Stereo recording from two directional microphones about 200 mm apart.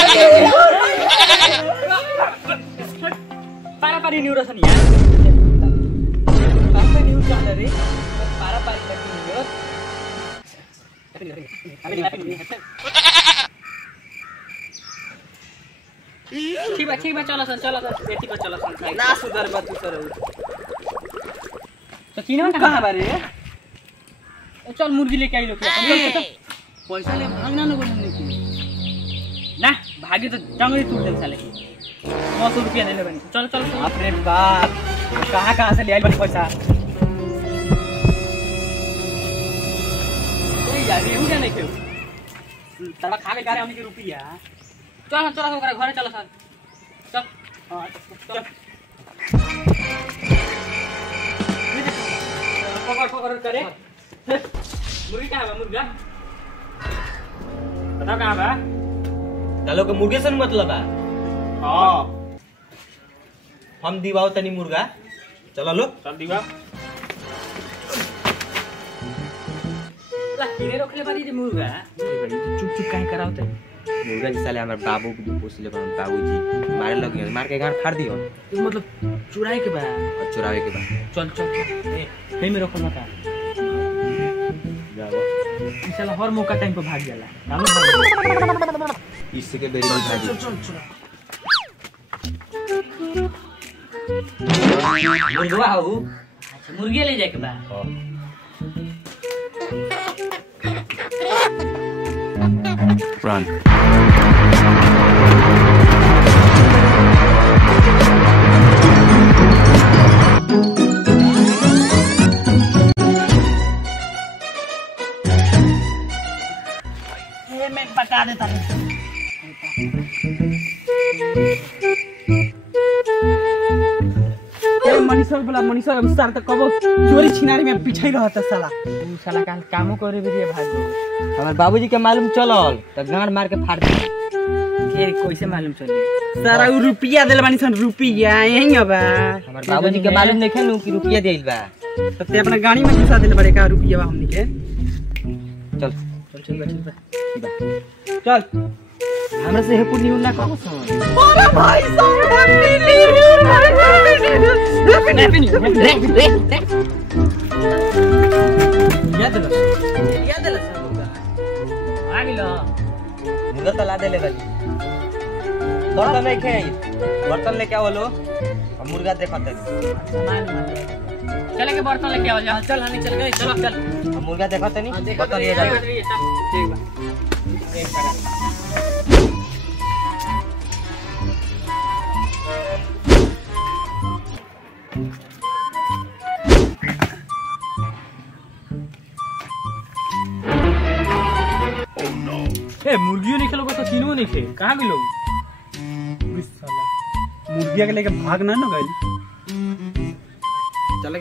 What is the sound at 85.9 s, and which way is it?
Speech, centre (ahead or behind).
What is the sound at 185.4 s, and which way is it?
Music, centre (ahead or behind).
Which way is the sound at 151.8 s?
Centre (ahead or behind).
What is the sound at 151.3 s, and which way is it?
Speech, 15° right (ahead or behind).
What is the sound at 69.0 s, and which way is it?
Music, centre (ahead or behind).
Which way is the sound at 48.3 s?
15° right (ahead or behind).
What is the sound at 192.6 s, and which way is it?
Music, 10° left (ahead or behind).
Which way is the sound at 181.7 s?
Centre (ahead or behind).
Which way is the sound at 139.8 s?
20° right (ahead or behind).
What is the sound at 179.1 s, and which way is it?
Vehicle, centre (ahead or behind).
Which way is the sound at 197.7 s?
15° right (ahead or behind).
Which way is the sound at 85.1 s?
Centre (ahead or behind).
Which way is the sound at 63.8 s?
5° right (ahead or behind).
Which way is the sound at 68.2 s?
Centre (ahead or behind).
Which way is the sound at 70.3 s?
10° left (ahead or behind).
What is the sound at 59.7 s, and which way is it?
A man's voice, centre (ahead or behind).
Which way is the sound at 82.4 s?
10° left (ahead or behind).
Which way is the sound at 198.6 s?
Centre (ahead or behind).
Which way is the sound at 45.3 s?
15° right (ahead or behind).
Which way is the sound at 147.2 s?
Centre (ahead or behind).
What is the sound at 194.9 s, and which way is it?
Music, centre (ahead or behind).